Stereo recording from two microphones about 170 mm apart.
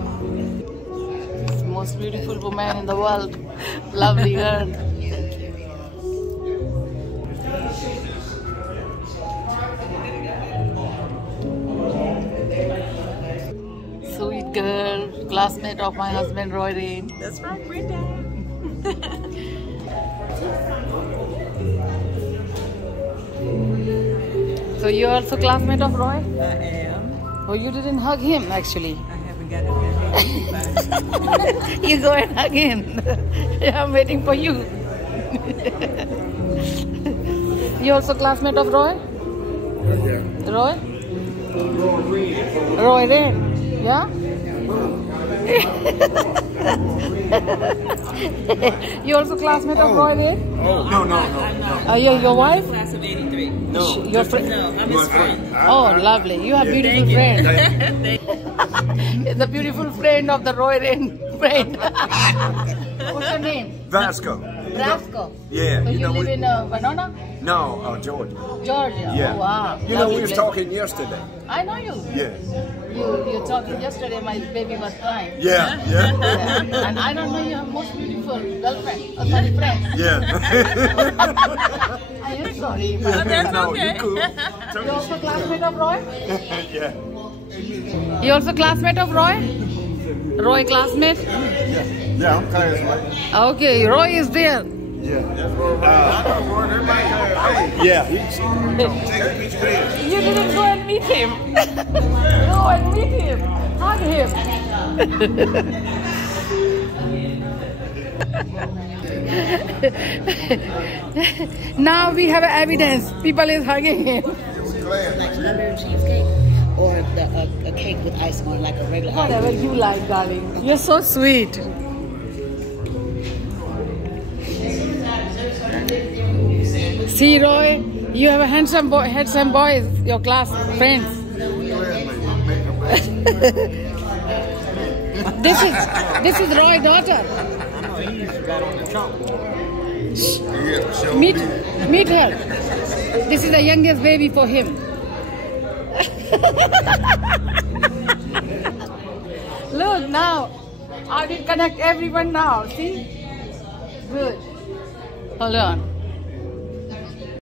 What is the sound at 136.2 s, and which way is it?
Speech, 60° right (ahead or behind).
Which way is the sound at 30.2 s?
20° right (ahead or behind).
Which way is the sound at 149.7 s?
10° left (ahead or behind).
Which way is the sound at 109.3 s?
10° right (ahead or behind).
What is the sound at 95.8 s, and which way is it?
Speech, 50° right (ahead or behind).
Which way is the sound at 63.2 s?
Centre (ahead or behind).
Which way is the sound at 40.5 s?
30° right (ahead or behind).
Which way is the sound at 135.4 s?
40° right (ahead or behind).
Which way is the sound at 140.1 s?
55° right (ahead or behind).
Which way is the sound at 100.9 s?
10° right (ahead or behind).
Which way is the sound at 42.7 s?
20° right (ahead or behind).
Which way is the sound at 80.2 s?
Centre (ahead or behind).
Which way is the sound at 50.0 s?
25° right (ahead or behind).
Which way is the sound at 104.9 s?
Centre (ahead or behind).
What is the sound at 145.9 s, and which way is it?
Snicker, 50° right (ahead or behind).